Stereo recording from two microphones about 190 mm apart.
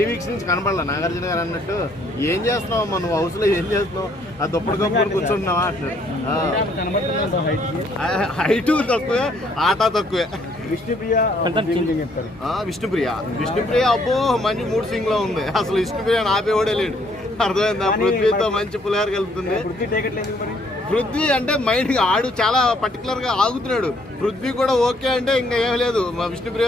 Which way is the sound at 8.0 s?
5° left (ahead or behind).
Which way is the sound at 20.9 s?
5° left (ahead or behind).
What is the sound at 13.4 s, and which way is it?
Speech, 5° left (ahead or behind).